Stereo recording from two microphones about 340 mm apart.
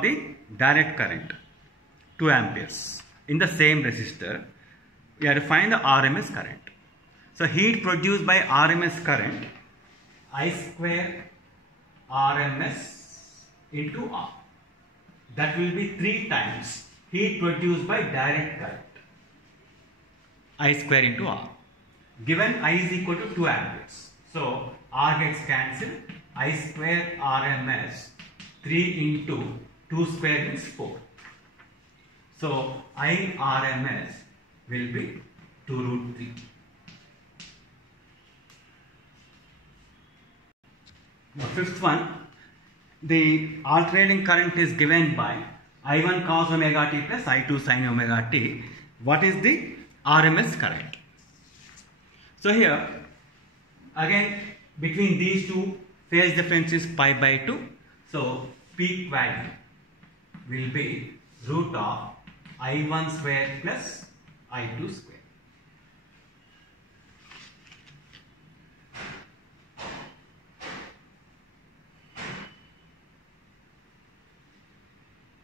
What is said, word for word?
the direct current, two amperes in the same resistor. We have to find the R M S current. So heat produced by R M S current, I square R M S into R. That will be three times heat produced by direct current, I square into R. Given I is equal to two amperes. So R gets cancelled. I square R M S, three into two square means four. So I R M S will be two root three. The fifth one, the alternating current is given by I one cos omega t plus I two sin omega t. What is the R M S current? So here again between these two phase difference is pi by two. So peak value will be root of I one square plus I two square.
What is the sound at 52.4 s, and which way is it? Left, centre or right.
Speech, centre.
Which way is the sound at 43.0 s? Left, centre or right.
Centre.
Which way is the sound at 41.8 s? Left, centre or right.
Centre.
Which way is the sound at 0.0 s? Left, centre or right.
Centre.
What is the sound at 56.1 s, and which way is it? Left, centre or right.
A man's voice, centre.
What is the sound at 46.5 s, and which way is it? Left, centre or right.
A man's voice, centre.